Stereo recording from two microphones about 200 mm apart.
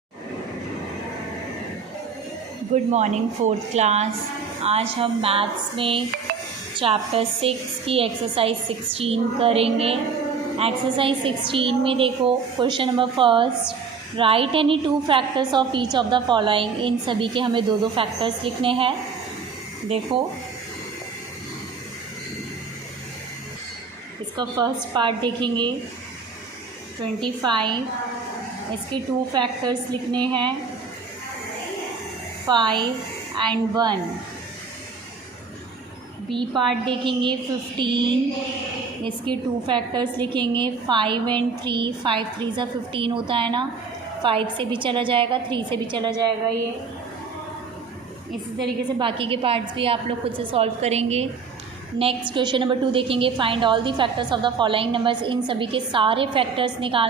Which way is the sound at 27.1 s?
25° right (ahead or behind).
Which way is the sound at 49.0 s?
25° right (ahead or behind).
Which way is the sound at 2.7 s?
35° right (ahead or behind).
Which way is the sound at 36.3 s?
25° right (ahead or behind).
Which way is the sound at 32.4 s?
20° right (ahead or behind).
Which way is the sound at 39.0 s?
25° right (ahead or behind).